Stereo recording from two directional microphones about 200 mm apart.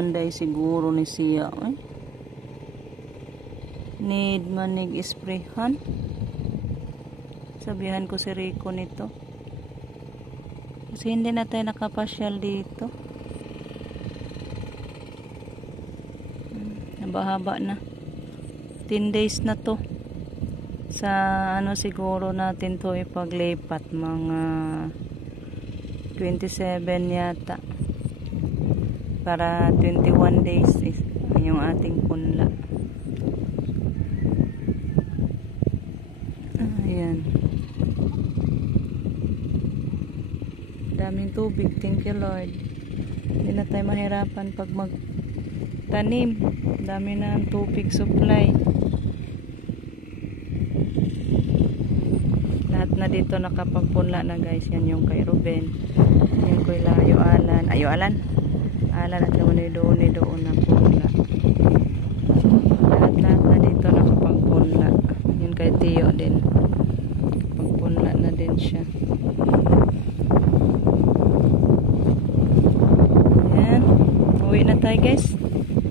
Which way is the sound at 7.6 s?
10° right (ahead or behind).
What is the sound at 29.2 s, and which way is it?
Speech, 10° right (ahead or behind).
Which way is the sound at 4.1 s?
25° right (ahead or behind).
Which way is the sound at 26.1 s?
10° right (ahead or behind).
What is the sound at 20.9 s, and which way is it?
Speech, 5° right (ahead or behind).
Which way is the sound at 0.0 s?
15° right (ahead or behind).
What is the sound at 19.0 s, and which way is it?
Speech, centre (ahead or behind).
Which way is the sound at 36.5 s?
15° right (ahead or behind).